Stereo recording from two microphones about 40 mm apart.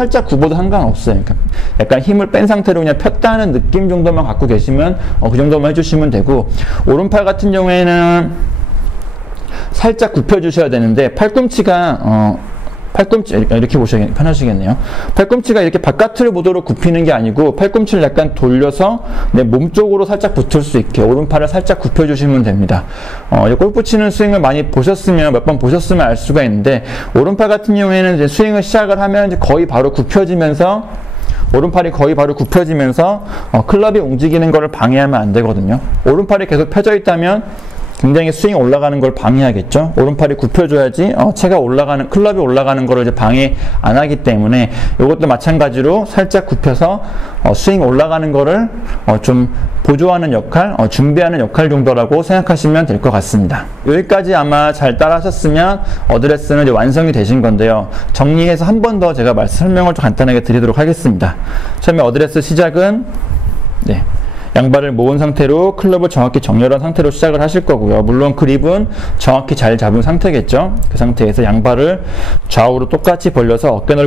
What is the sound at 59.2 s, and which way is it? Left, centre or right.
Speech, left.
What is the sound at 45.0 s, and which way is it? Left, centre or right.
A man's voice, centre.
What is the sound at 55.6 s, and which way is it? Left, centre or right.
A man's voice, centre.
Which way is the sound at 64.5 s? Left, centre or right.
Centre.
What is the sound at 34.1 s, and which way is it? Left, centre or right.
A man's voice, centre.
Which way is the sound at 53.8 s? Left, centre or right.
Centre.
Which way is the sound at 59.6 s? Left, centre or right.
Centre.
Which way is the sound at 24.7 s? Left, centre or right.
Centre.